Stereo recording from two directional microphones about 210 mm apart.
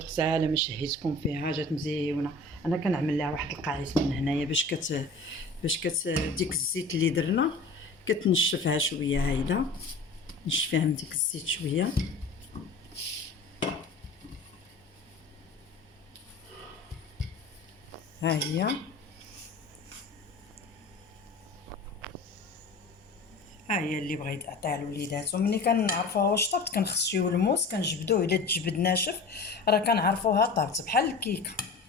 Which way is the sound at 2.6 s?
5° right (ahead or behind).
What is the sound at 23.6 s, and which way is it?
Speech, 40° left (ahead or behind).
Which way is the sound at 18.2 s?
55° left (ahead or behind).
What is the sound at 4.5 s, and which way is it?
Speech, 60° left (ahead or behind).